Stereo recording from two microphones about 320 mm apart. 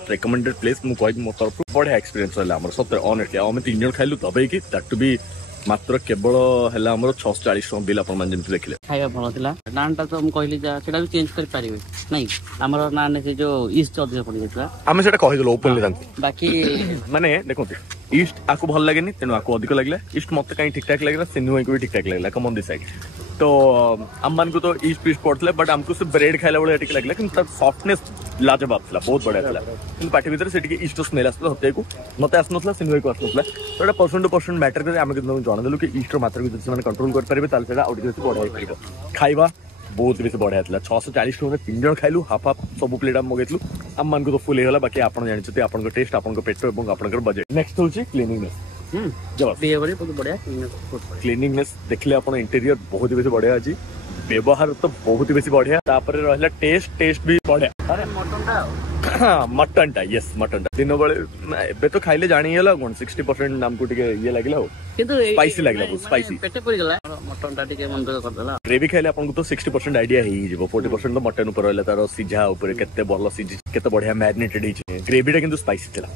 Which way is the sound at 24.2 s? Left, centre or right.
Centre.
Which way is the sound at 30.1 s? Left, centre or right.
Centre.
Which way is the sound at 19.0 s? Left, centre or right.
Centre.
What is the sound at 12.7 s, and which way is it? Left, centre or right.
Speech, right.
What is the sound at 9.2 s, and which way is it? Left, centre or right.
Speech, centre.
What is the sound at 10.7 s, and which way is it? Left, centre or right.
Speech, centre.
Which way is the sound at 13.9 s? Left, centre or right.
Centre.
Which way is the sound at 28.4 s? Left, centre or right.
Centre.